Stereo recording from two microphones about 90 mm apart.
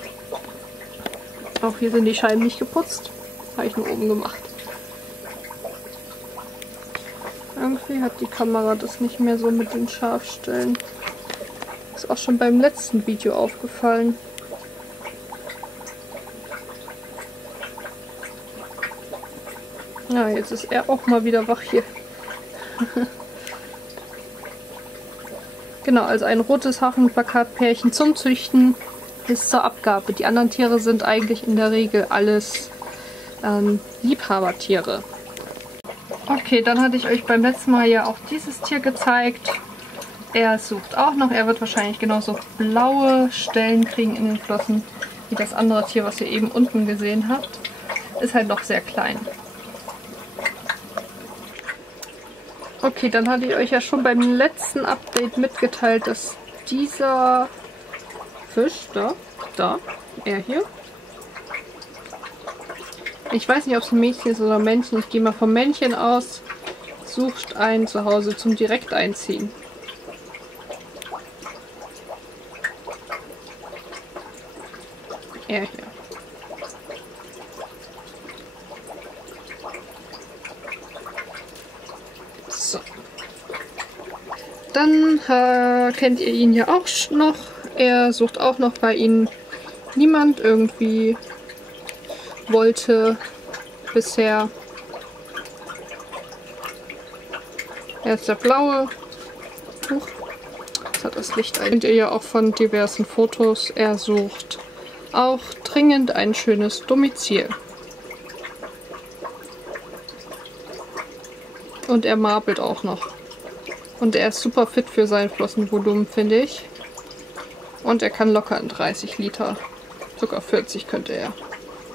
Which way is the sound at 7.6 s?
15° right (ahead or behind).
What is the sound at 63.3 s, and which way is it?
Speech, 10° right (ahead or behind).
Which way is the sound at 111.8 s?
5° right (ahead or behind).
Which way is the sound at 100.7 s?
Centre (ahead or behind).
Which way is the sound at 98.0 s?
Centre (ahead or behind).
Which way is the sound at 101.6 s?
Centre (ahead or behind).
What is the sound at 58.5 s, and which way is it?
Speech, 10° right (ahead or behind).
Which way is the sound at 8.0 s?
5° right (ahead or behind).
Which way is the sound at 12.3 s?
Centre (ahead or behind).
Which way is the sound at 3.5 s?
10° right (ahead or behind).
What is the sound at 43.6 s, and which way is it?
Speech, 10° right (ahead or behind).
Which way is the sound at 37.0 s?
20° right (ahead or behind).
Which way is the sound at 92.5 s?
Centre (ahead or behind).